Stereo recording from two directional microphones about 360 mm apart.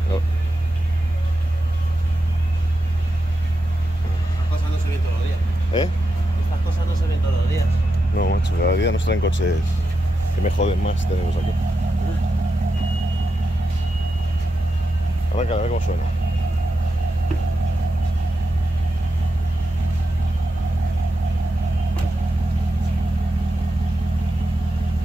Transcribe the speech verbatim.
Oh. Estas cosas no se ven todos los días. ¿Eh? Estas cosas no se ven todos los días. No, macho, cada día nos traen coches que me joden más, tenemos aquí. Arranca, a ver cómo suena.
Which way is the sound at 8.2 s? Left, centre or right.
Left.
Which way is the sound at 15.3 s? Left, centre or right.
Centre.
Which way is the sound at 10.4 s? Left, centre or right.
Centre.